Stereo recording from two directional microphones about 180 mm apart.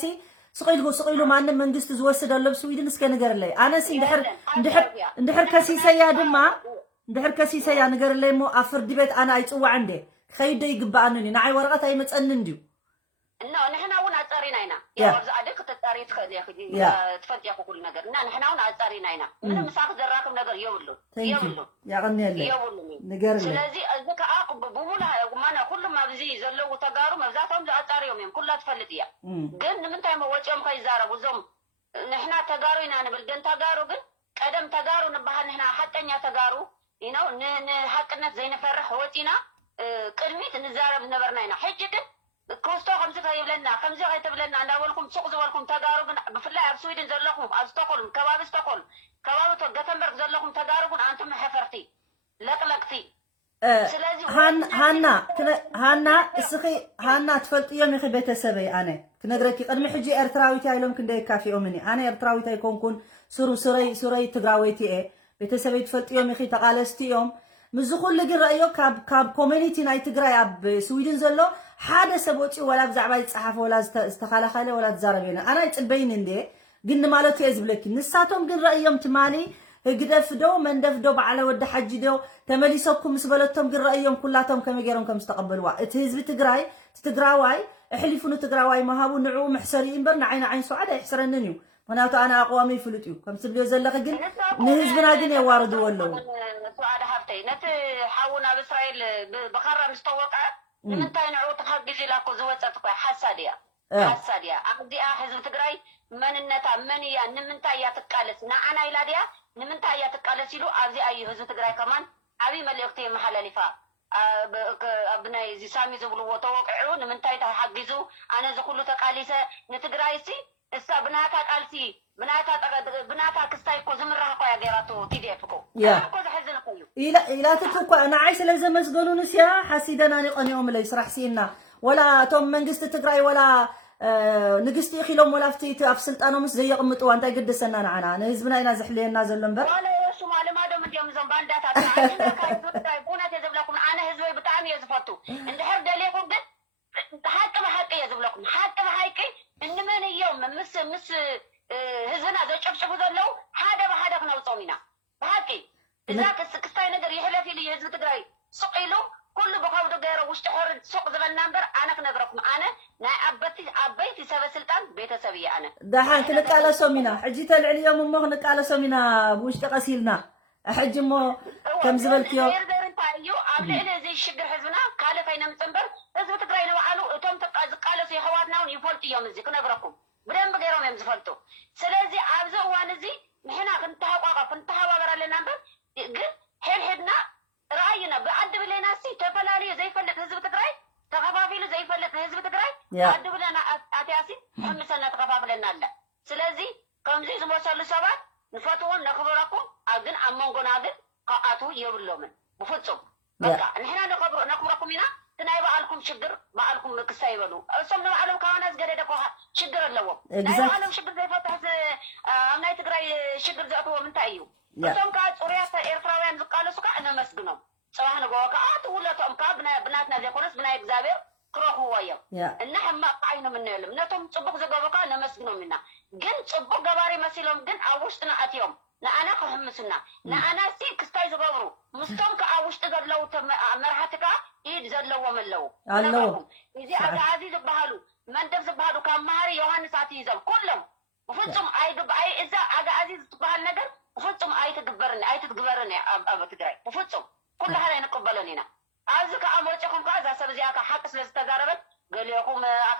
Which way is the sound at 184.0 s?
45° right (ahead or behind).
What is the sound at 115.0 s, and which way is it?
Speech, 45° right (ahead or behind).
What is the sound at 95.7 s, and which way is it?
A woman's voice, 45° right (ahead or behind).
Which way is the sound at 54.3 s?
10° left (ahead or behind).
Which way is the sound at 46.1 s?
45° right (ahead or behind).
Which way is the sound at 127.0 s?
15° left (ahead or behind).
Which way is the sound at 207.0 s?
45° right (ahead or behind).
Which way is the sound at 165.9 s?
15° left (ahead or behind).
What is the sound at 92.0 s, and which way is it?
A man's voice, 15° left (ahead or behind).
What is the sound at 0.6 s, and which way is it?
A woman's voice, 15° left (ahead or behind).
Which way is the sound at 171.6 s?
45° right (ahead or behind).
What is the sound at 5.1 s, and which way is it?
A woman's voice, 10° left (ahead or behind).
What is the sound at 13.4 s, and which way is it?
A woman's voice, 45° right (ahead or behind).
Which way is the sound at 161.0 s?
45° right (ahead or behind).